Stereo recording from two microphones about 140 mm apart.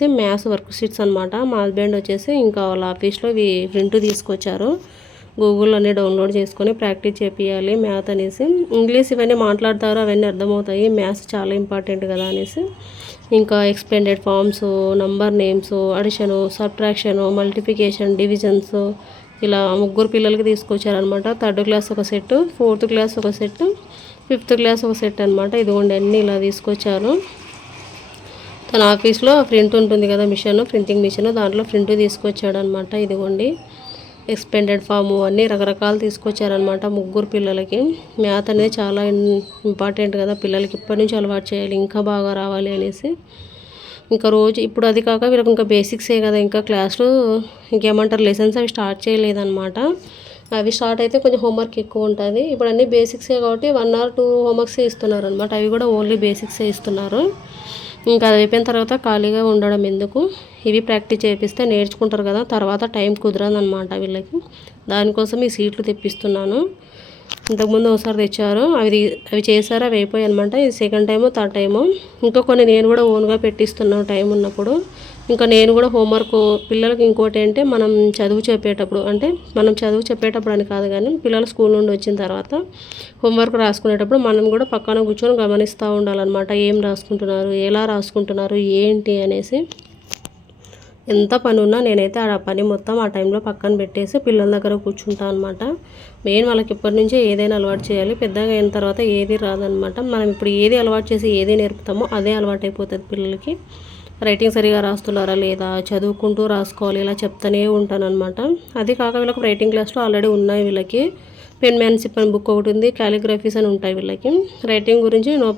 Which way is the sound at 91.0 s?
10° left (ahead or behind).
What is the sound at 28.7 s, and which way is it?
Speech, 5° left (ahead or behind).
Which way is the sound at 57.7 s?
Centre (ahead or behind).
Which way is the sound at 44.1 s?
5° left (ahead or behind).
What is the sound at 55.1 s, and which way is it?
A woman's voice, 25° left (ahead or behind).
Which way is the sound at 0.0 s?
10° left (ahead or behind).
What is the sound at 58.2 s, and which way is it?
A woman's voice, 10° left (ahead or behind).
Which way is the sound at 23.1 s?
5° left (ahead or behind).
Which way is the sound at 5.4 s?
Centre (ahead or behind).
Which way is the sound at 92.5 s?
15° left (ahead or behind).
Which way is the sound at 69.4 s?
Centre (ahead or behind).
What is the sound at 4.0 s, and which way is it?
Speech, 15° left (ahead or behind).